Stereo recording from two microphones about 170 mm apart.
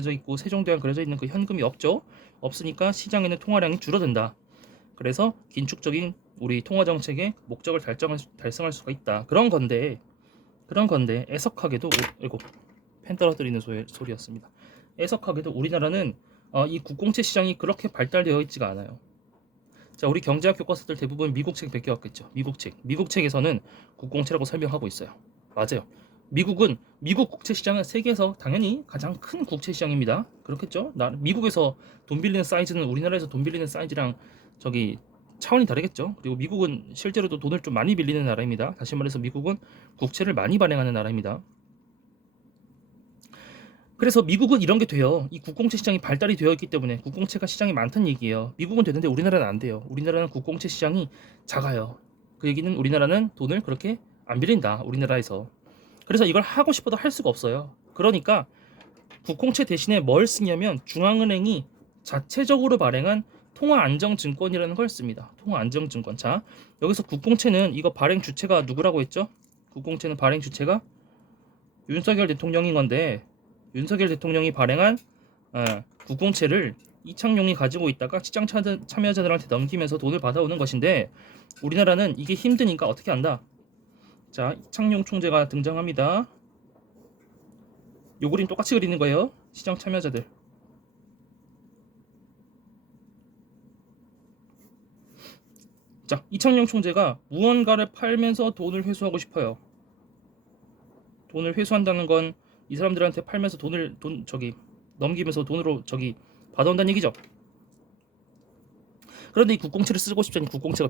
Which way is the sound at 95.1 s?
65° right (ahead or behind).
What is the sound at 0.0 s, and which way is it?
Speech, 65° right (ahead or behind).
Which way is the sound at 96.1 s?
60° right (ahead or behind).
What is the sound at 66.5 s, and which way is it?
Speech, 60° right (ahead or behind).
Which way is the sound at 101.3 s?
60° right (ahead or behind).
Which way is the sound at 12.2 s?
50° right (ahead or behind).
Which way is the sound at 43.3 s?
65° right (ahead or behind).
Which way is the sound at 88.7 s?
60° right (ahead or behind).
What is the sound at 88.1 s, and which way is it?
Speech, 60° right (ahead or behind).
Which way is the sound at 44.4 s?
65° right (ahead or behind).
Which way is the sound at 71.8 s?
65° right (ahead or behind).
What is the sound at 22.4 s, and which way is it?
Speech, 65° right (ahead or behind).